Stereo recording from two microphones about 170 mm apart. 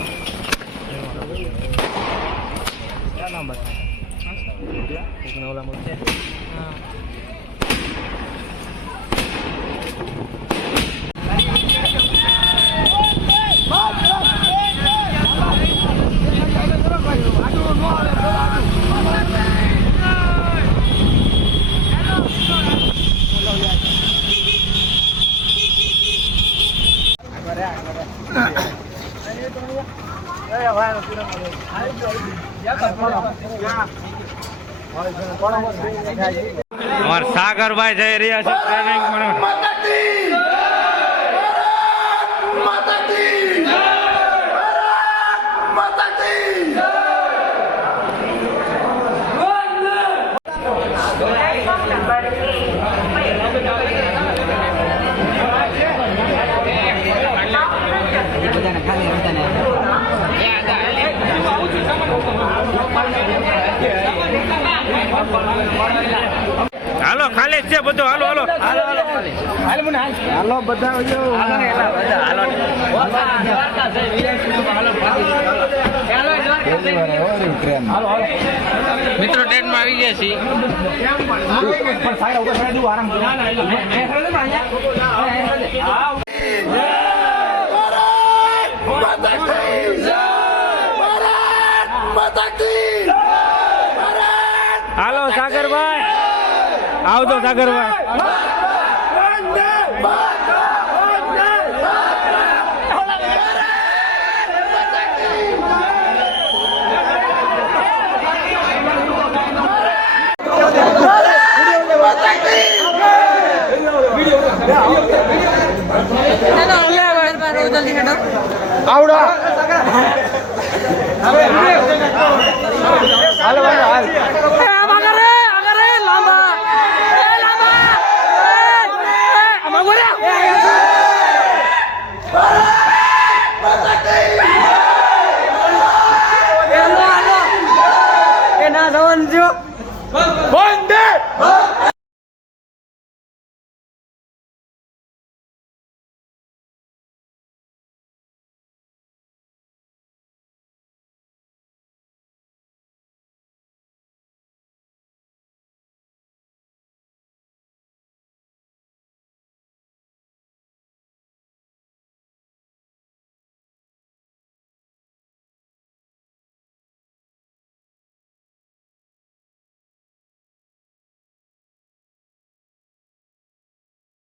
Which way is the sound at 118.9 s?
5° right (ahead or behind).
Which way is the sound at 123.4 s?
Centre (ahead or behind).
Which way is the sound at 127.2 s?
20° left (ahead or behind).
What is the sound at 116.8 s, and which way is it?
Chatter, 25° left (ahead or behind).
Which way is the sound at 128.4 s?
15° left (ahead or behind).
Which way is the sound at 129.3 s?
15° left (ahead or behind).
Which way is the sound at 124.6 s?
15° left (ahead or behind).